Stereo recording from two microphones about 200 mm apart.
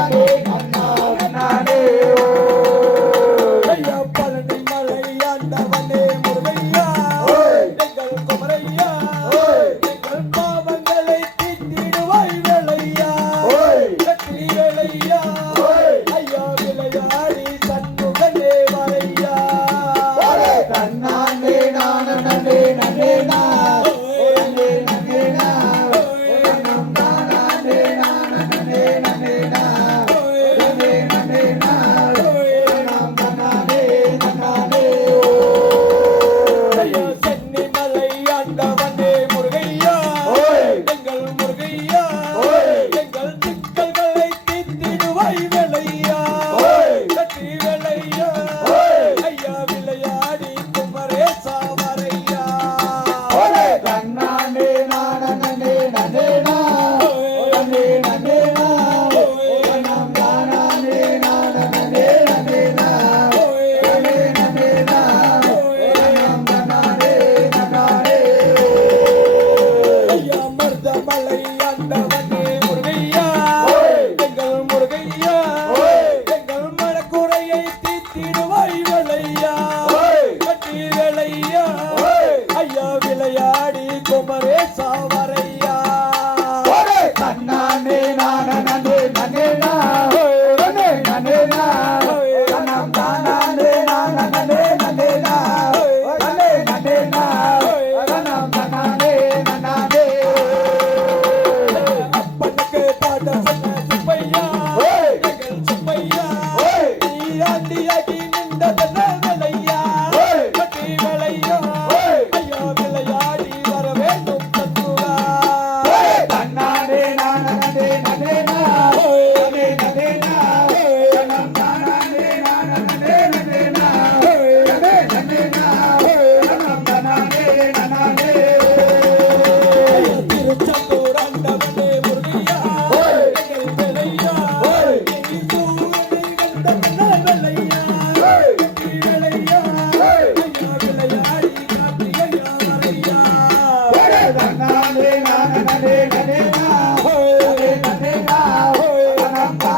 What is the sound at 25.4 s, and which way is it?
Music, 45° right (ahead or behind).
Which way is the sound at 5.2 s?
15° right (ahead or behind).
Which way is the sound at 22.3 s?
25° right (ahead or behind).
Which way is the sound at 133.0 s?
25° right (ahead or behind).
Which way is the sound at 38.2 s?
5° right (ahead or behind).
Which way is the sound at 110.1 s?
5° left (ahead or behind).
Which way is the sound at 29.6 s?
55° right (ahead or behind).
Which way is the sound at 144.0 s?
45° right (ahead or behind).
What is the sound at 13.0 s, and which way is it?
Music, 20° right (ahead or behind).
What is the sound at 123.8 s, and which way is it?
Music, 55° right (ahead or behind).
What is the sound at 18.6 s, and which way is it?
Music, 25° right (ahead or behind).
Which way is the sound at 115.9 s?
Centre (ahead or behind).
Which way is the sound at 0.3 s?
55° left (ahead or behind).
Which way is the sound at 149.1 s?
20° right (ahead or behind).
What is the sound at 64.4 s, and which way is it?
Music, 50° right (ahead or behind).